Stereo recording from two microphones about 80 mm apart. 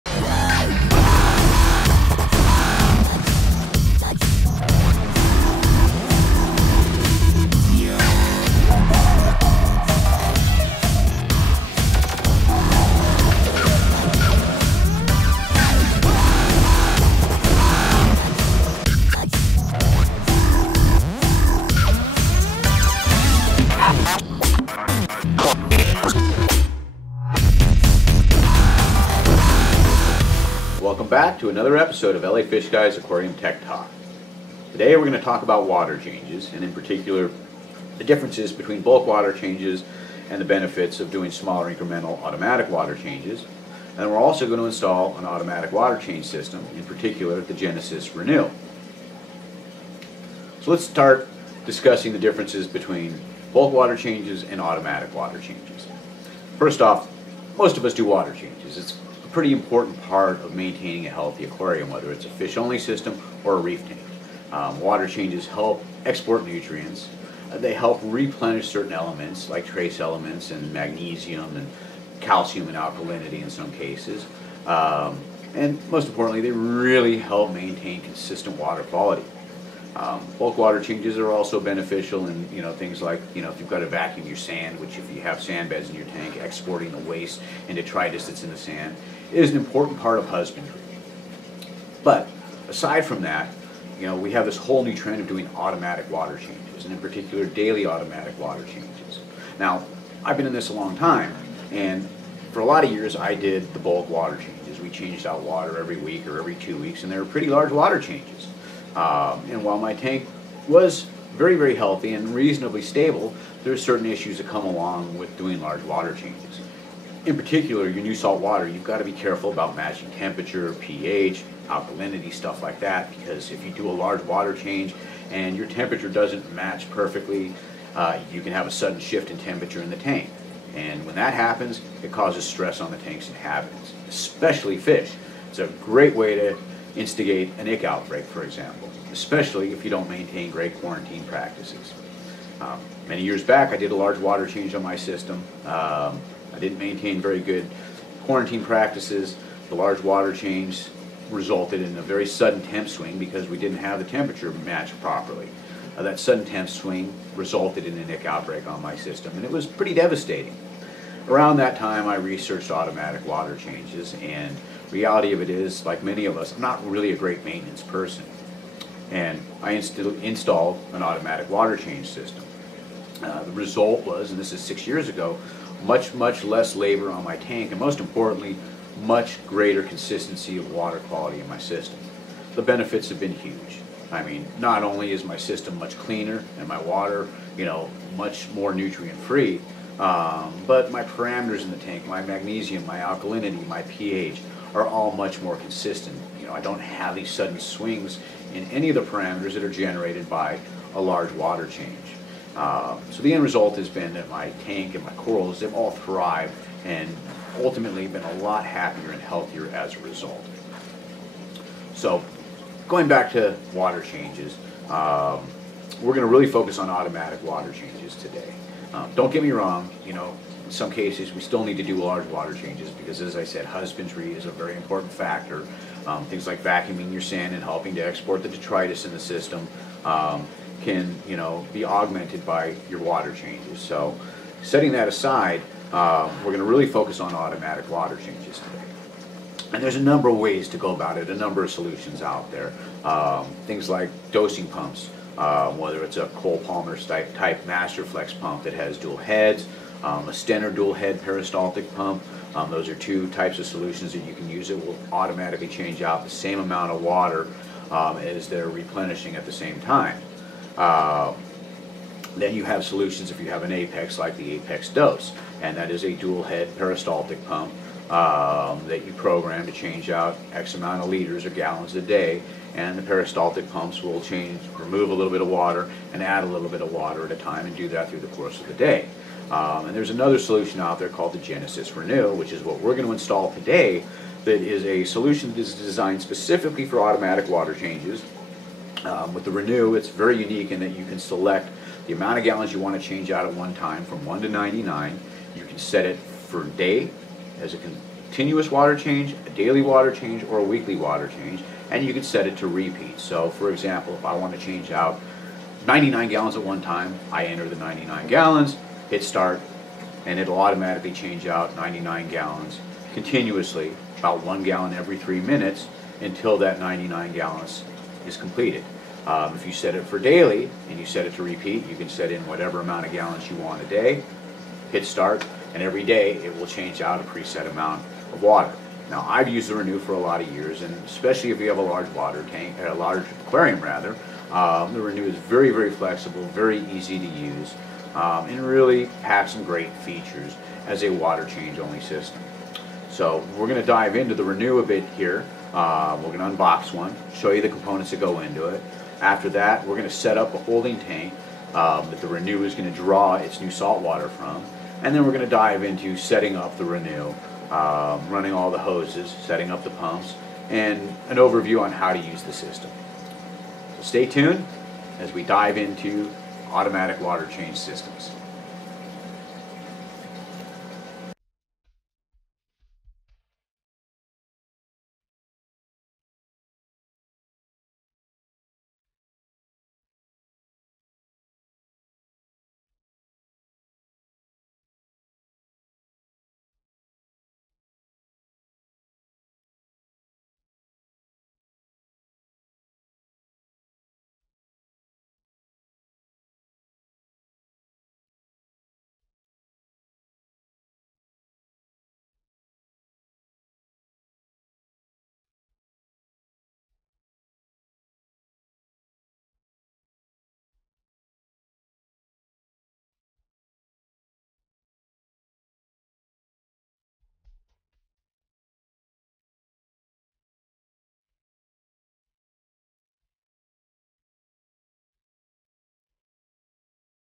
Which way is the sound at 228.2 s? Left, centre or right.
Centre.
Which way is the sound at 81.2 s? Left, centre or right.
Centre.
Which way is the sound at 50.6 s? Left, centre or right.
Centre.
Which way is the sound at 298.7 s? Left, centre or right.
Centre.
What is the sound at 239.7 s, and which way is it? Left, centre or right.
Speech, centre.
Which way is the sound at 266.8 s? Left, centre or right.
Centre.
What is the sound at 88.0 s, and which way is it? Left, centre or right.
Speech, centre.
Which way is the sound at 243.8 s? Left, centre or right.
Centre.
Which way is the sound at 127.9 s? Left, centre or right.
Centre.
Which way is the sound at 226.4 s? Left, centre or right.
Centre.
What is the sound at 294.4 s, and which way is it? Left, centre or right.
Speech, centre.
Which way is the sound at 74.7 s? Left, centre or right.
Centre.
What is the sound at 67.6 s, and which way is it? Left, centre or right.
Speech, centre.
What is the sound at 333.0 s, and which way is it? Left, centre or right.
Speech, centre.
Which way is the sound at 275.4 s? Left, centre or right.
Centre.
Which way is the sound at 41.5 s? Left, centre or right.
Left.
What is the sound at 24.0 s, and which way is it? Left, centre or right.
Music, centre.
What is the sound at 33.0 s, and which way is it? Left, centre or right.
Speech, centre.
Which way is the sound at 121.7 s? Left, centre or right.
Centre.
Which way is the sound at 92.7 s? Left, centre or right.
Centre.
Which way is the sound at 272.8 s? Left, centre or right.
Centre.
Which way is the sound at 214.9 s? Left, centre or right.
Centre.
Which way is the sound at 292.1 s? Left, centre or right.
Centre.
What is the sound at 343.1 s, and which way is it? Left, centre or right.
Speech, centre.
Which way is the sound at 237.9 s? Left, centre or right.
Centre.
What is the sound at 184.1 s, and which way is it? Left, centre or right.
Speech, centre.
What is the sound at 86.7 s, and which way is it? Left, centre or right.
Speech, centre.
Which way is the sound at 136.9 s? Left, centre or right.
Centre.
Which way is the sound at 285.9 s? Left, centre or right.
Centre.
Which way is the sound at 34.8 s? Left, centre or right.
Centre.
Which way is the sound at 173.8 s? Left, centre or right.
Centre.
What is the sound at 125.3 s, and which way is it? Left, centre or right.
Speech, centre.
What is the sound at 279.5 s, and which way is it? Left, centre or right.
Speech, centre.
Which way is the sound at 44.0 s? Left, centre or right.
Centre.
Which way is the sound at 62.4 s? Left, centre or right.
Centre.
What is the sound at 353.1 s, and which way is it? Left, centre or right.
Speech, centre.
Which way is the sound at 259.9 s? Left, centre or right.
Centre.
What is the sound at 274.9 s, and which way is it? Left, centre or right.
Speech, centre.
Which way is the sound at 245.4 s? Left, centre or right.
Centre.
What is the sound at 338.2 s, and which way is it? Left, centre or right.
Speech, centre.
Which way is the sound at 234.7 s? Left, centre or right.
Centre.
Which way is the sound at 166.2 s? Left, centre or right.
Centre.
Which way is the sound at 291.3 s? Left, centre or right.
Left.